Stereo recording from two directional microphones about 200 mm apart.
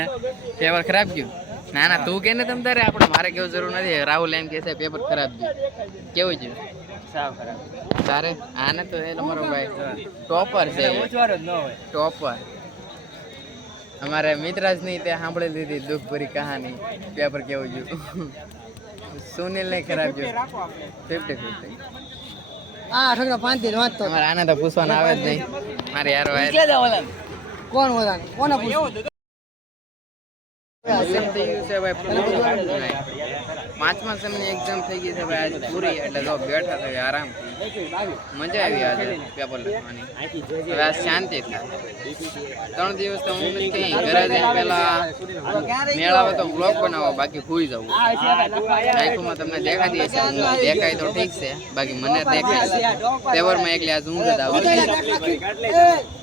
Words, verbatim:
Paper ખરાબ ગયું? ના ના તું કે ને તમ તારે આપણે મારે કેવું જરૂર નથી. રાહુલ એમ કે છે પેપર ખરાબ ગયું. કેવું ગયું? સાવ ખરાબ. તારે આને તો એ અમારો ભાઈ ટોપર છે. ટોપર અમારે મિત્રાજની તે સાંભળી લીધી દુઃખ ભરી કહાની. પેપર કેવું ગયું? સુનિલ ને ખરાબ ગયું. Fifty fifty. હા ઠગડા પાંત્રીસ વાંચતો. અમારે આને તો પૂછવાનું આવે જ નહીં. મારે યાર વાય કોણ ઓલા કોને પૂછ્યું? એક્ઝામ થઈ ગયું છે ભાઈ. પાંચમા સેમની એક્ઝામ થઈ ગઈ છે ભાઈ આજ પૂરી. એટલે જો બેઠા થઈ આરામથી મજા આવી આજે પેપર લખવાની. હવે આ શાંતિ થાય. ત્રણ દિવસ તો હું કઈ ઘરે જઈને પેલા મેળાવે તો બ્લોગ બનાવો, બાકી ભૂલી જવું. આંખોમાં તમને દેખાતી હશે, હું દેખાય તો ઠીક છે, બાકી મને દેખાય પેપરમાં એકલી આજ હું જ આવું.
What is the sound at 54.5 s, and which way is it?
A man's voice, 40° right (ahead or behind).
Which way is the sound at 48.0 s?
45° right (ahead or behind).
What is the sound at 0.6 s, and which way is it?
Speech, 10° left (ahead or behind).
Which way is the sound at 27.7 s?
25° left (ahead or behind).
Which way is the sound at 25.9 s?
5° right (ahead or behind).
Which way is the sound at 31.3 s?
10° left (ahead or behind).